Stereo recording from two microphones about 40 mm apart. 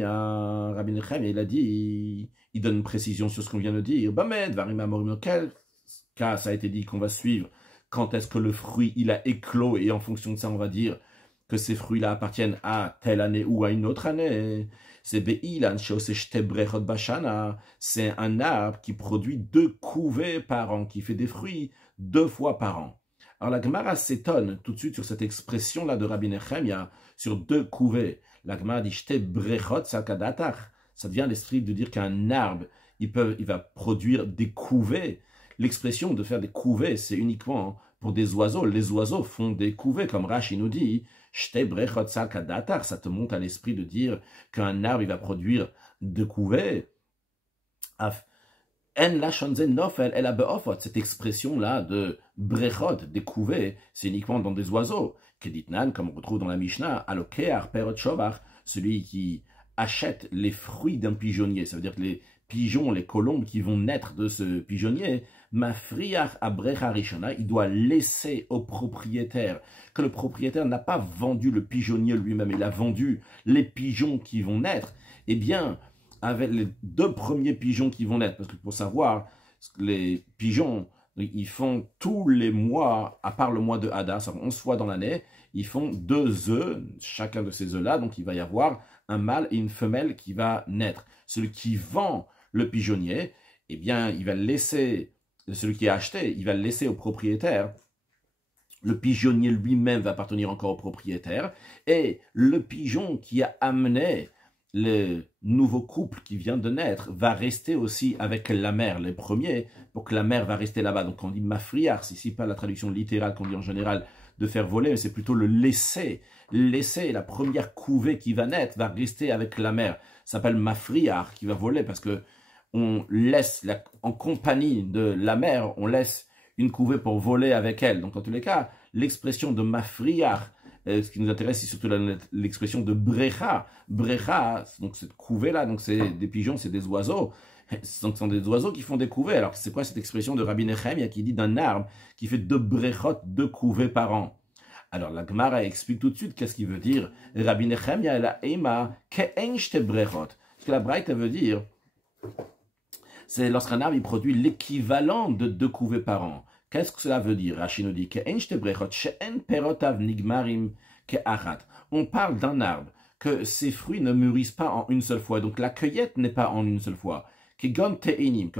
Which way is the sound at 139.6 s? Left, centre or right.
Centre.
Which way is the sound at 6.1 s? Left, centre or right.
Left.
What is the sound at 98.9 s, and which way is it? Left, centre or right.
Speech, left.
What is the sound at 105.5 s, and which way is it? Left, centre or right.
Speech, left.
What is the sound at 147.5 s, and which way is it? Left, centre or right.
Speech, left.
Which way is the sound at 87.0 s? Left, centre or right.
Left.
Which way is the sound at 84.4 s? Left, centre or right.
Left.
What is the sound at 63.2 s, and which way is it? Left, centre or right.
Speech, left.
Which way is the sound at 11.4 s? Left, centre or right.
Centre.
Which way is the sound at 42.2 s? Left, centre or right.
Left.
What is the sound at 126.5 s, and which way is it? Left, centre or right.
Speech, left.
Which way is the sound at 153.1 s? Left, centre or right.
Left.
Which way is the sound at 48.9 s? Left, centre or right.
Left.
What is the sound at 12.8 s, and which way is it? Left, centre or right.
Speech, left.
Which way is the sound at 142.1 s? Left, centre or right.
Left.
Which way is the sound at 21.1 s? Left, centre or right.
Left.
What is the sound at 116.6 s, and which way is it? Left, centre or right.
Speech, left.